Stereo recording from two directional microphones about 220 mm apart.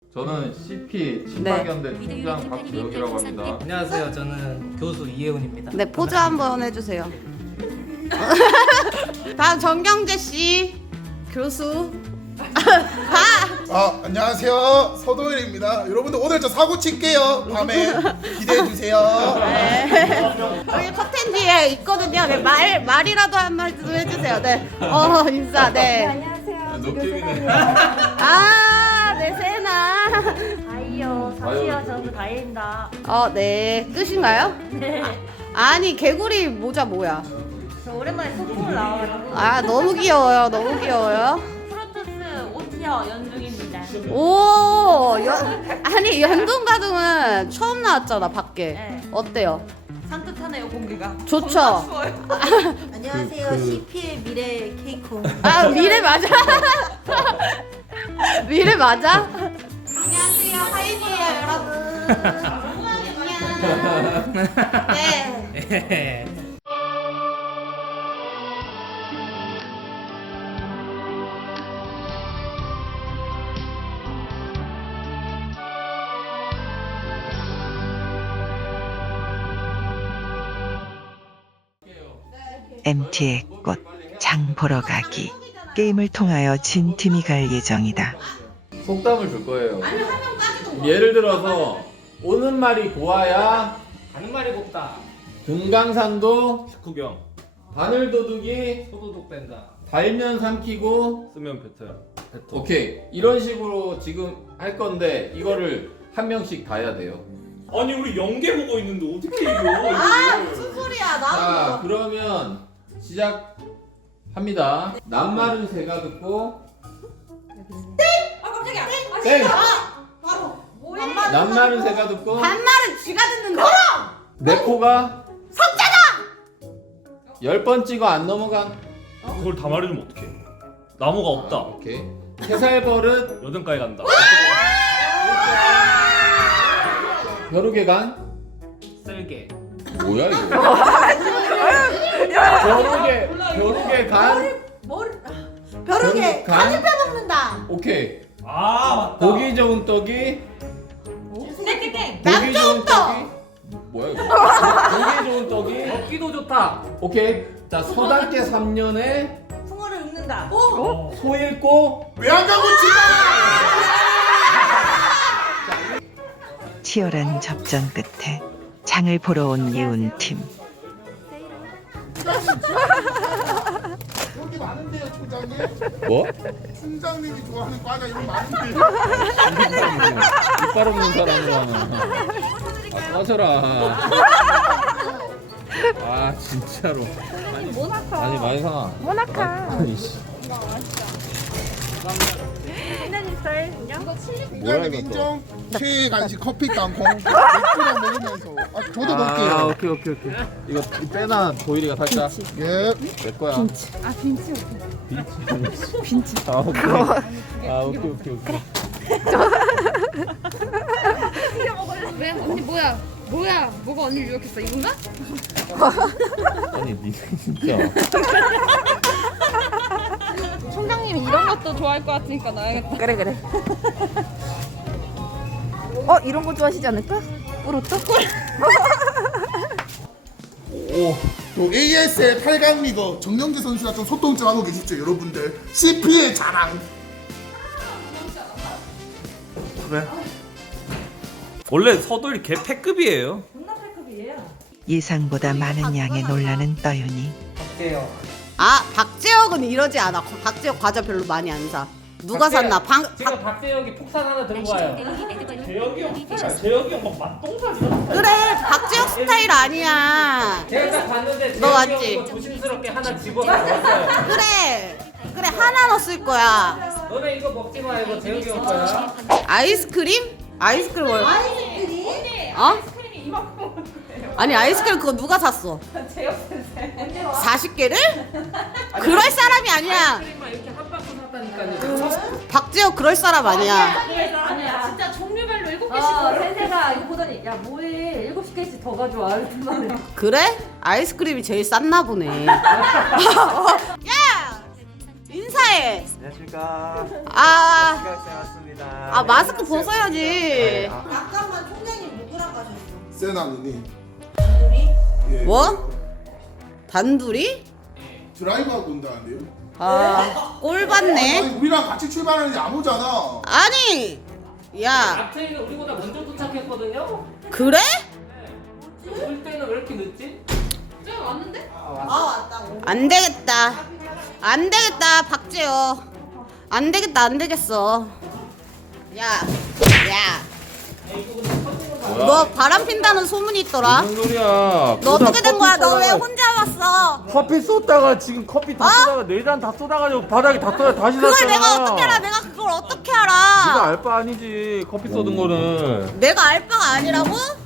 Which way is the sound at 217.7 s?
45° right (ahead or behind).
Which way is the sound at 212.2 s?
40° right (ahead or behind).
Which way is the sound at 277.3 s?
Centre (ahead or behind).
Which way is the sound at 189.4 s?
5° left (ahead or behind).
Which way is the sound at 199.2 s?
10° left (ahead or behind).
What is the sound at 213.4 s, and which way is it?
Speech, 45° right (ahead or behind).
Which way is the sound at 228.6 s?
15° right (ahead or behind).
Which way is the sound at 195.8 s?
25° right (ahead or behind).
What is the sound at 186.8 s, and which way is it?
Speech, 45° right (ahead or behind).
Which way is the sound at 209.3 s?
Centre (ahead or behind).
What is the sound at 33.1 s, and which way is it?
Speech, 5° right (ahead or behind).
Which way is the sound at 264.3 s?
10° right (ahead or behind).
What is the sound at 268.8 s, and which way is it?
Speech, centre (ahead or behind).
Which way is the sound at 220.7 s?
10° right (ahead or behind).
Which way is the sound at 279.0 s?
Centre (ahead or behind).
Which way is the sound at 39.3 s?
Centre (ahead or behind).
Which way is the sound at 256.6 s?
25° right (ahead or behind).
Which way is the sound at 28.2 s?
10° right (ahead or behind).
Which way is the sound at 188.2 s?
35° right (ahead or behind).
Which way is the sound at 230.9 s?
Centre (ahead or behind).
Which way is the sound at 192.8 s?
Centre (ahead or behind).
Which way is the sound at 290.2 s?
5° right (ahead or behind).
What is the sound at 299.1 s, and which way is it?
Speech, 5° left (ahead or behind).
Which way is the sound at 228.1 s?
35° right (ahead or behind).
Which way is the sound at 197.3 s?
10° right (ahead or behind).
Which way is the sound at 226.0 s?
15° right (ahead or behind).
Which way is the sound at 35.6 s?
5° right (ahead or behind).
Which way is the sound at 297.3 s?
Centre (ahead or behind).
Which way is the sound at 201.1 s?
15° left (ahead or behind).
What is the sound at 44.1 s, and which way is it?
Speech, 5° right (ahead or behind).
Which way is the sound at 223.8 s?
20° right (ahead or behind).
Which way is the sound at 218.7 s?
35° right (ahead or behind).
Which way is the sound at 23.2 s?
Centre (ahead or behind).